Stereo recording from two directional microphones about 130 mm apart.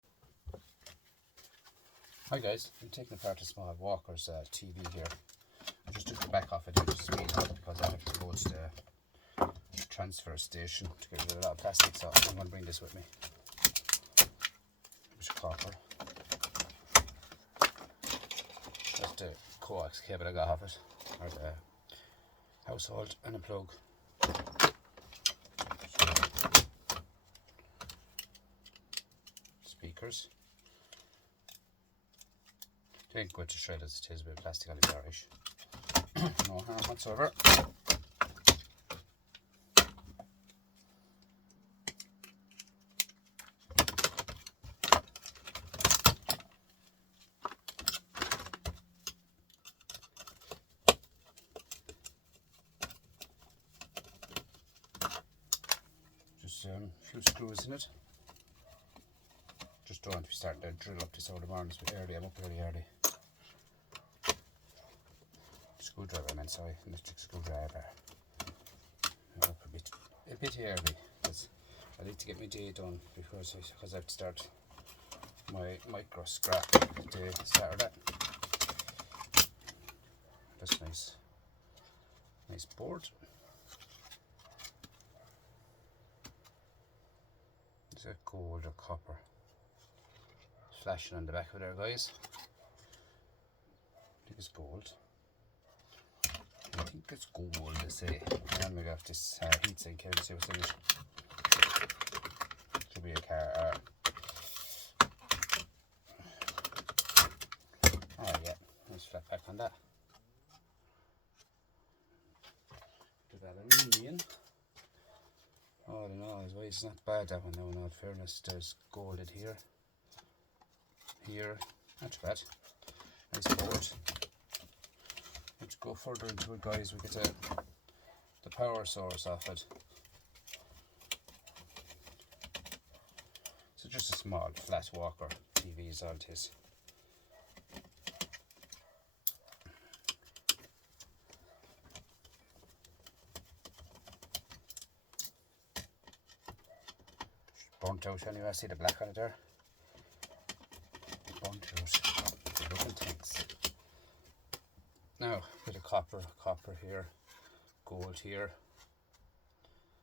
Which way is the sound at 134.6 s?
35° right (ahead or behind).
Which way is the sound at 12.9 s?
10° right (ahead or behind).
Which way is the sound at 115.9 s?
45° right (ahead or behind).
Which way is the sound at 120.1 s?
25° right (ahead or behind).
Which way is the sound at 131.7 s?
10° right (ahead or behind).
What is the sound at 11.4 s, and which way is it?
Speech, 35° right (ahead or behind).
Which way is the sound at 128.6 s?
35° right (ahead or behind).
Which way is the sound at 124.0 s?
10° right (ahead or behind).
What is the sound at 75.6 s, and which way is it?
Speech, 40° right (ahead or behind).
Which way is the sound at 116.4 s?
40° right (ahead or behind).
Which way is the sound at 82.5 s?
35° right (ahead or behind).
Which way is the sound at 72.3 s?
50° right (ahead or behind).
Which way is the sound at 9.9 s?
15° right (ahead or behind).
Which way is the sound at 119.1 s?
25° right (ahead or behind).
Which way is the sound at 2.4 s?
40° right (ahead or behind).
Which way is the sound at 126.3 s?
25° right (ahead or behind).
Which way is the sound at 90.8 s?
35° right (ahead or behind).